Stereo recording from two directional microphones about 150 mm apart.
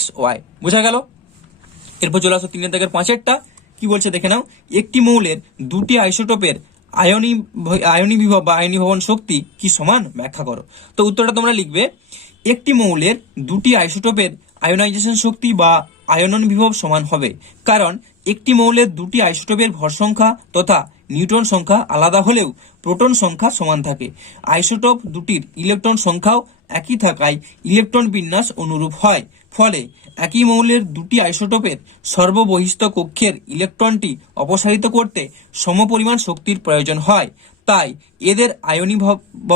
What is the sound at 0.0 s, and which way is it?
Speech, 40° right (ahead or behind).